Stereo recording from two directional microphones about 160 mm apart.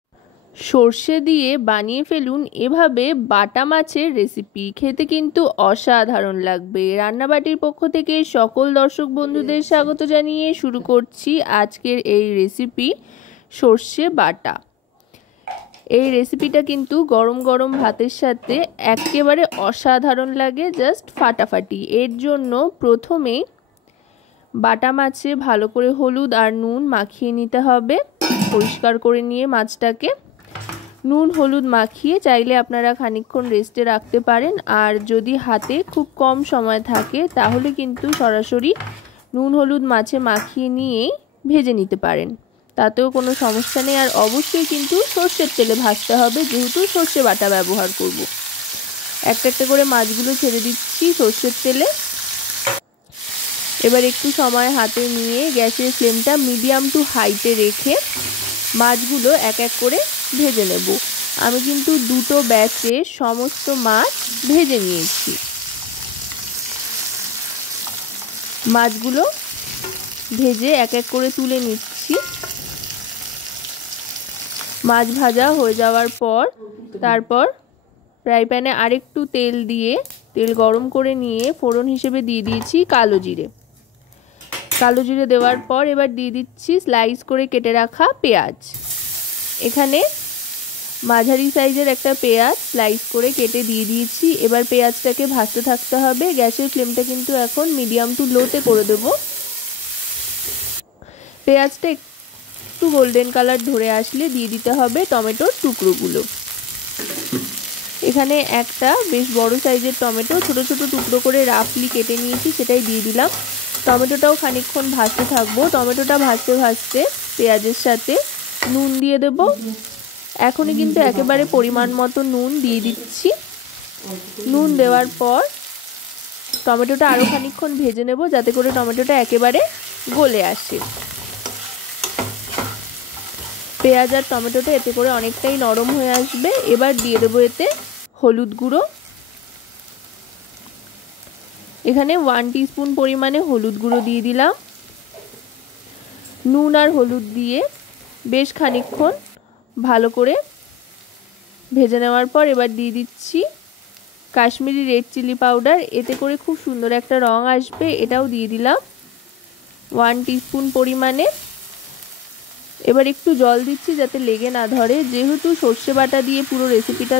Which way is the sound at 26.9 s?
50° left (ahead or behind).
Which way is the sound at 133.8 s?
45° left (ahead or behind).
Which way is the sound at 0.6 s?
45° left (ahead or behind).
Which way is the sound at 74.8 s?
45° left (ahead or behind).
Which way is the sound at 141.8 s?
45° left (ahead or behind).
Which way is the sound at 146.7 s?
45° left (ahead or behind).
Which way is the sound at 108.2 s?
45° left (ahead or behind).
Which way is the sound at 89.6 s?
45° left (ahead or behind).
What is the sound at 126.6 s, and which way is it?
Speech, 45° left (ahead or behind).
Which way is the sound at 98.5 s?
45° left (ahead or behind).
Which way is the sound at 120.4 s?
45° left (ahead or behind).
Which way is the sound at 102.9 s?
40° left (ahead or behind).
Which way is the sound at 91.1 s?
45° left (ahead or behind).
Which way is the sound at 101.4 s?
45° left (ahead or behind).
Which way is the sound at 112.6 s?
45° left (ahead or behind).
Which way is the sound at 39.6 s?
45° left (ahead or behind).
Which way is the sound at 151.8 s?
45° left (ahead or behind).